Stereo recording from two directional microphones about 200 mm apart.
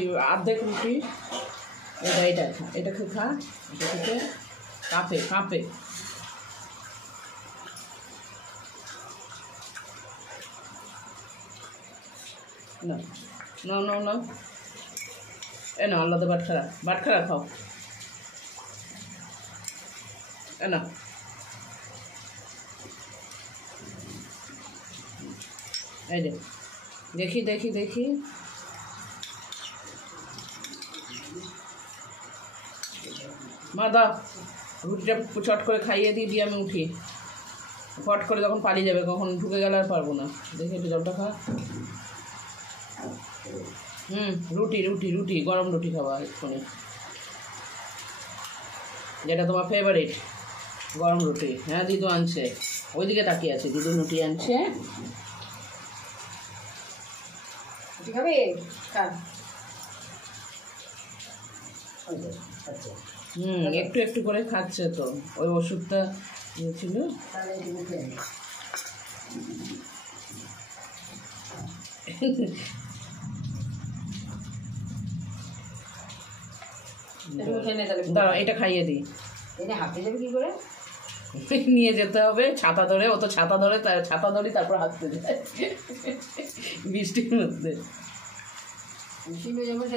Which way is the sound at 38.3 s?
35° left (ahead or behind).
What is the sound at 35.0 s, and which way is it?
A man's voice, 35° left (ahead or behind).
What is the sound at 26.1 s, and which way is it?
A man's voice, 35° left (ahead or behind).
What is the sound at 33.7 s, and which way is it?
Speech, 35° left (ahead or behind).